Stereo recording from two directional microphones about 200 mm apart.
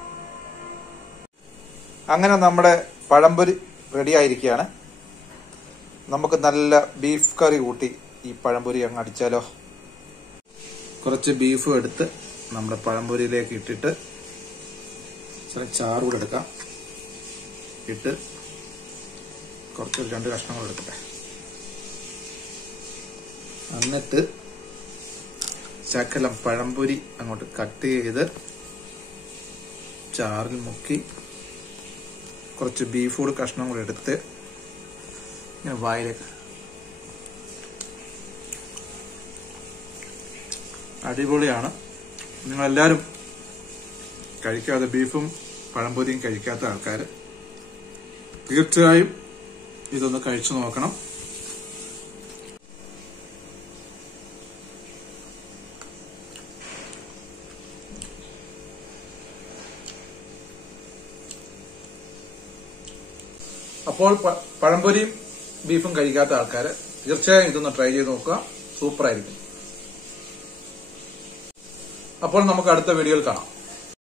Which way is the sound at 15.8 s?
25° right (ahead or behind).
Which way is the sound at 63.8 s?
10° right (ahead or behind).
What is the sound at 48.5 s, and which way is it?
Speech, 20° right (ahead or behind).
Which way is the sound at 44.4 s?
Centre (ahead or behind).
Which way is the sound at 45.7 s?
10° right (ahead or behind).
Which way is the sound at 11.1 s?
25° right (ahead or behind).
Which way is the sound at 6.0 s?
Centre (ahead or behind).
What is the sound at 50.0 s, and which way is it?
Speech, 25° right (ahead or behind).